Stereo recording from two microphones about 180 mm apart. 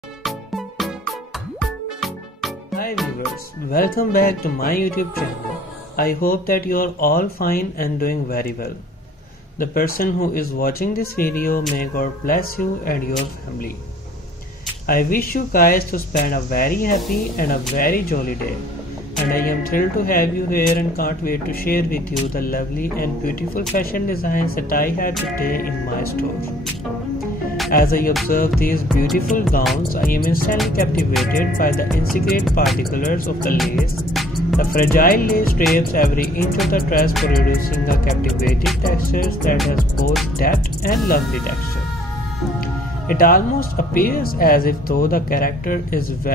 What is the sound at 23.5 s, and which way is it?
Speech, 55° left (ahead or behind).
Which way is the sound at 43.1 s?
55° left (ahead or behind).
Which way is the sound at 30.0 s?
55° left (ahead or behind).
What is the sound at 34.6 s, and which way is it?
Speech, 50° left (ahead or behind).